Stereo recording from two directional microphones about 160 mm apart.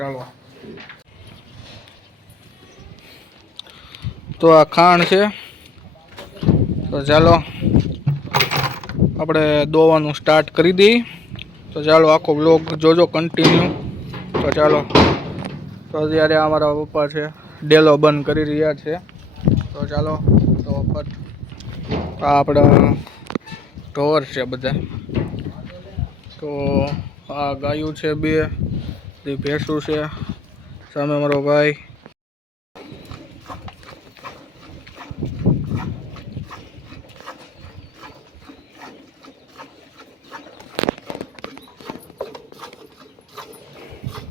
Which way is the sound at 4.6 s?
Centre (ahead or behind).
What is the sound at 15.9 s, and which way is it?
Speech, 5° right (ahead or behind).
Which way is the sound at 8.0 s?
45° right (ahead or behind).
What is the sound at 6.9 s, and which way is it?
Speech, centre (ahead or behind).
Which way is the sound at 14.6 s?
10° left (ahead or behind).